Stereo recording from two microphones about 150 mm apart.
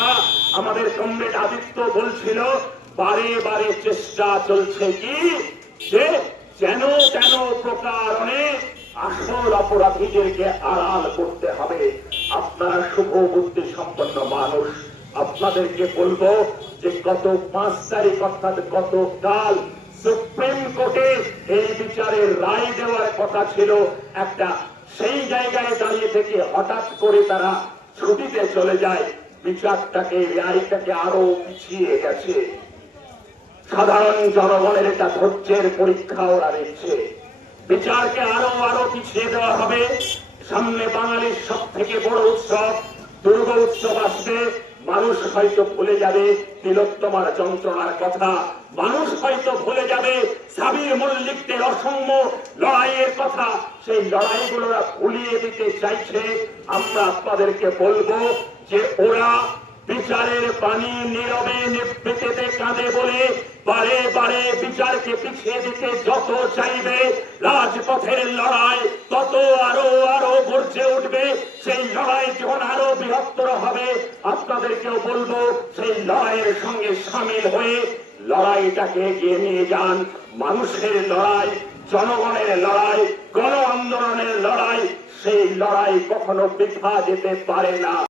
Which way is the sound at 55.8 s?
5° right (ahead or behind).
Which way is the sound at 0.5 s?
5° right (ahead or behind).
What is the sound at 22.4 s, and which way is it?
A man's voice, 5° right (ahead or behind).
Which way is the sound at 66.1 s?
5° right (ahead or behind).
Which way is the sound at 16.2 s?
5° right (ahead or behind).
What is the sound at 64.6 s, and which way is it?
A man's voice, 5° right (ahead or behind).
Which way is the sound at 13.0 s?
5° right (ahead or behind).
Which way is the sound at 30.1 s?
5° right (ahead or behind).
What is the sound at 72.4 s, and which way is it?
A man's voice, 5° right (ahead or behind).